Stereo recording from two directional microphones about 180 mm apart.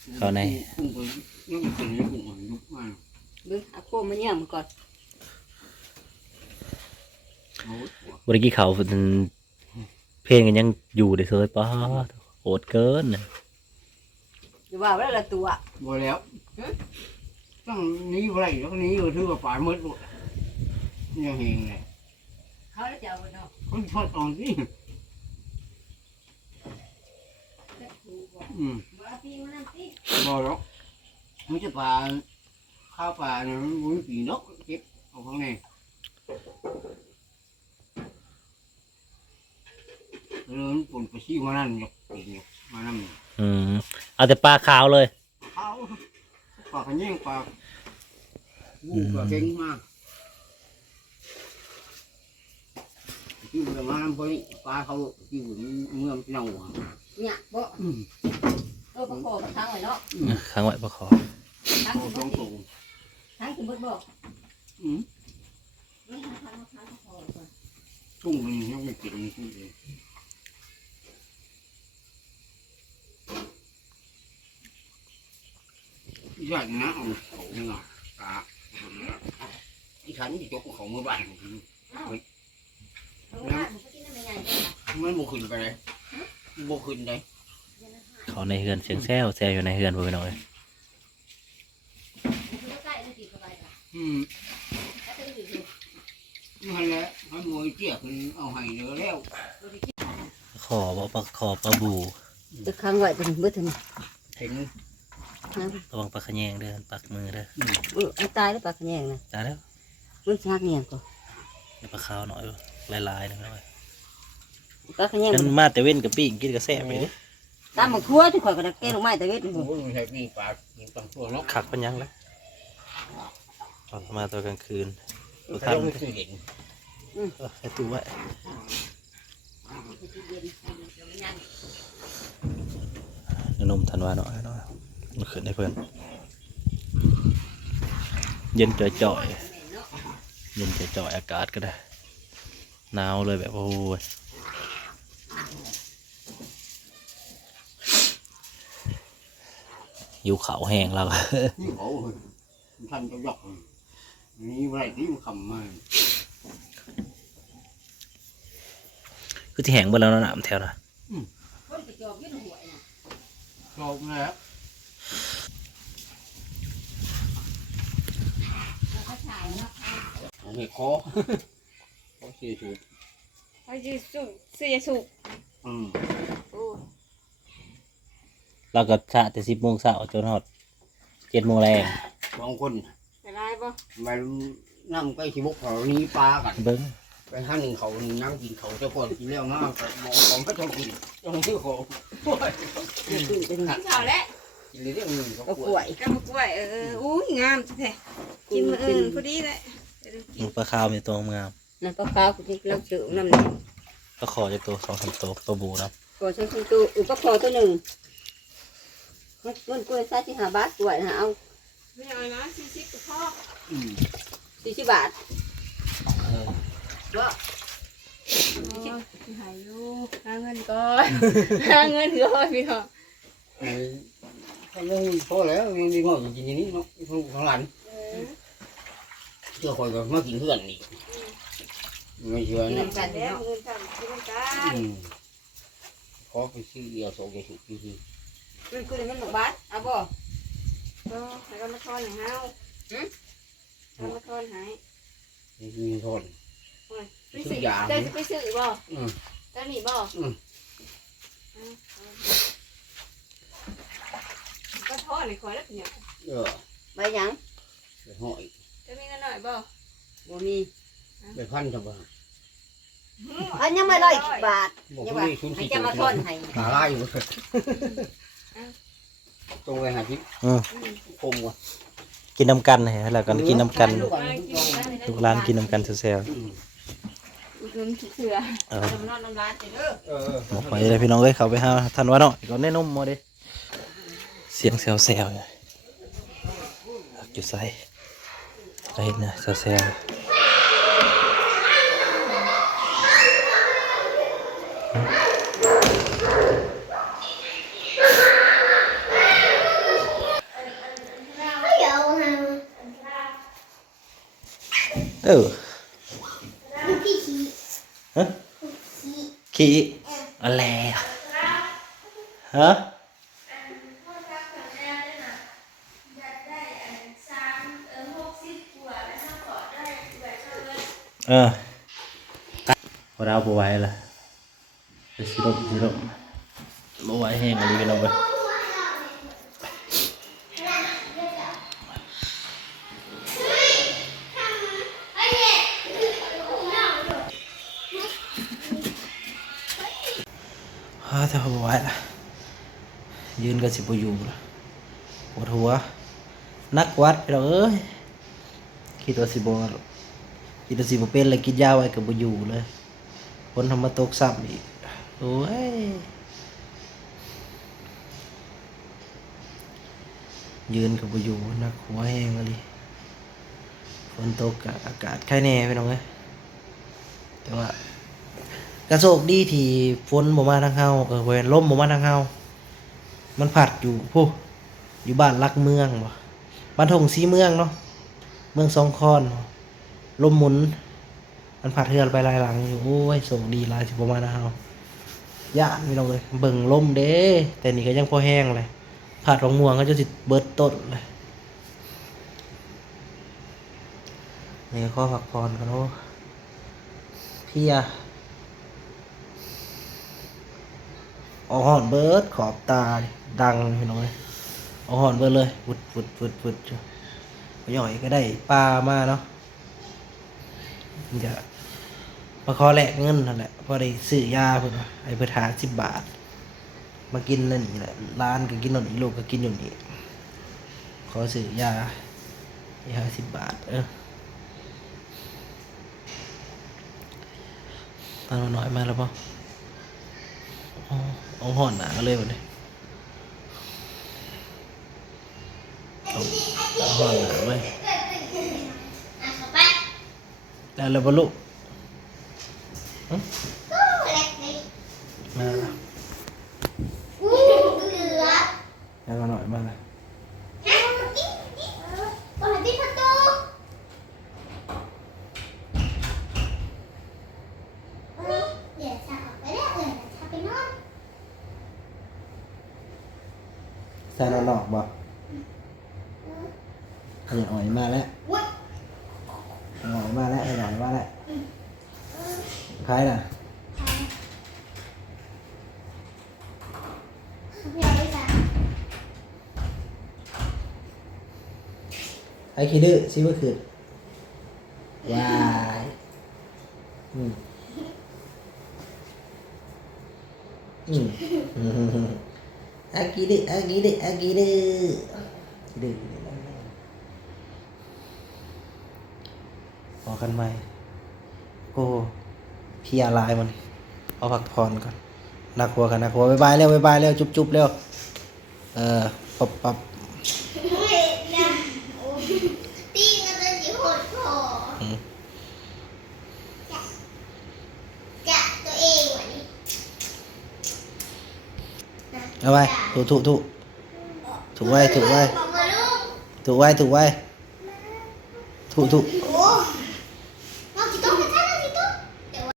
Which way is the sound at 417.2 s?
15° left (ahead or behind).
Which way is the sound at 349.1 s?
5° left (ahead or behind).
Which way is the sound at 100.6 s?
5° left (ahead or behind).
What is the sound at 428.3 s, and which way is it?
Speech, centre (ahead or behind).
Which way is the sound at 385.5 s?
15° left (ahead or behind).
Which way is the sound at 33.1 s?
10° left (ahead or behind).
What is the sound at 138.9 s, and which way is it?
Speech, 5° right (ahead or behind).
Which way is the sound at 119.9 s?
35° right (ahead or behind).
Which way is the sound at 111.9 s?
Centre (ahead or behind).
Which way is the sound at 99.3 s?
10° right (ahead or behind).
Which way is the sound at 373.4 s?
Centre (ahead or behind).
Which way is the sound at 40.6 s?
5° left (ahead or behind).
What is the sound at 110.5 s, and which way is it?
Speech, 25° left (ahead or behind).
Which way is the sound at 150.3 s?
5° left (ahead or behind).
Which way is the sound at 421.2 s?
5° left (ahead or behind).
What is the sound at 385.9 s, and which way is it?
Speech, 5° left (ahead or behind).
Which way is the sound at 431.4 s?
Centre (ahead or behind).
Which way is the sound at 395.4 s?
5° left (ahead or behind).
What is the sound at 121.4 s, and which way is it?
Speech, 5° left (ahead or behind).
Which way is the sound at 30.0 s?
5° right (ahead or behind).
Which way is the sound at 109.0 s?
Centre (ahead or behind).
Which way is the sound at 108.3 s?
5° right (ahead or behind).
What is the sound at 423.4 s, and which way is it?
Speech, 5° left (ahead or behind).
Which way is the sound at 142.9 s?
5° right (ahead or behind).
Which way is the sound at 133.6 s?
15° left (ahead or behind).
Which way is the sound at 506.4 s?
25° left (ahead or behind).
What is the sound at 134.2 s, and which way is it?
Speech, 5° left (ahead or behind).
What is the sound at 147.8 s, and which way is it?
Sneeze, 10° left (ahead or behind).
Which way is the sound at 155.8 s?
15° left (ahead or behind).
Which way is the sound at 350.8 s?
5° left (ahead or behind).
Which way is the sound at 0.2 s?
10° right (ahead or behind).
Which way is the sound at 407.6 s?
10° left (ahead or behind).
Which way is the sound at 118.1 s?
15° left (ahead or behind).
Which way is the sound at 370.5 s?
Centre (ahead or behind).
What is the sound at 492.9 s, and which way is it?
A woman's voice, 20° left (ahead or behind).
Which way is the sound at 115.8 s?
5° left (ahead or behind).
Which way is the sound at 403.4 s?
Centre (ahead or behind).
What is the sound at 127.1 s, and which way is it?
Speech, centre (ahead or behind).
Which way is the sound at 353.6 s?
Centre (ahead or behind).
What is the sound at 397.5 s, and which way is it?
Speech, 15° left (ahead or behind).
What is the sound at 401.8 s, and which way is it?
Speech, 10° left (ahead or behind).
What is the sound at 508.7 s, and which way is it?
A woman's voice, 25° left (ahead or behind).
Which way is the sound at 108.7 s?
15° right (ahead or behind).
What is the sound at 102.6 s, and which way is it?
Speech, 25° right (ahead or behind).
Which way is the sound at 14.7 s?
5° right (ahead or behind).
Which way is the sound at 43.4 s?
5° left (ahead or behind).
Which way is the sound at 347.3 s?
Centre (ahead or behind).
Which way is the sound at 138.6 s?
5° right (ahead or behind).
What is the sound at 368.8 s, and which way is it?
Speech, 5° left (ahead or behind).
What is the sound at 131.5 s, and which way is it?
Hiss, 20° left (ahead or behind).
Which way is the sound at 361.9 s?
5° left (ahead or behind).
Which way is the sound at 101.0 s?
5° left (ahead or behind).